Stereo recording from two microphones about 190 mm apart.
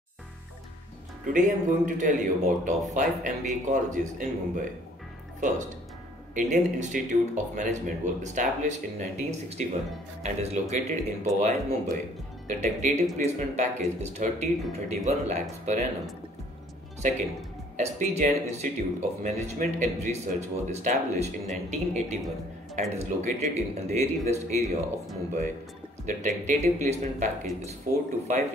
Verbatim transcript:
Today I am going to tell you about top five M B A colleges in Mumbai. First, Indian Institute of Management was established in nineteen sixty-one and is located in Powai, Mumbai. The tentative placement package is thirty to thirty-one lakhs per annum. Second, S P Jain Institute of Management and Research was established in nineteen eighty-one and is located in Andheri West area of Mumbai. The tentative placement package is four to five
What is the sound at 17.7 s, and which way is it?
Speech, 35° right (ahead or behind).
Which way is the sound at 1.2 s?
40° right (ahead or behind).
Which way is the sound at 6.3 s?
40° right (ahead or behind).